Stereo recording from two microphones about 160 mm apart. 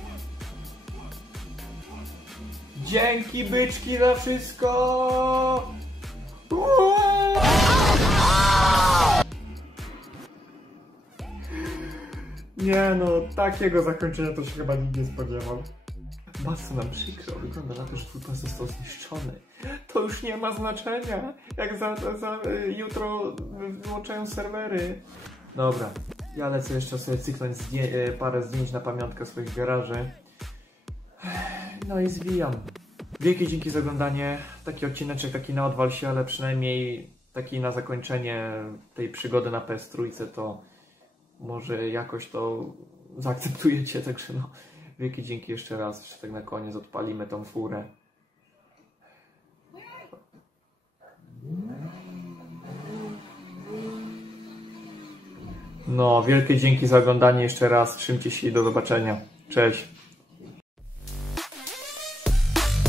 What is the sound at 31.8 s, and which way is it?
Speech, 15° right (ahead or behind).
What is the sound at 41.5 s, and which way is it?
A man's voice, 15° right (ahead or behind).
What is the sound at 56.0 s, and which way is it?
Speech, 15° right (ahead or behind).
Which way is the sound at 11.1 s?
Centre (ahead or behind).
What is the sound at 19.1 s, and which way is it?
Speech, 5° right (ahead or behind).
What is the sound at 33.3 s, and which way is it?
A man's voice, 15° right (ahead or behind).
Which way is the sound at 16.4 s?
15° right (ahead or behind).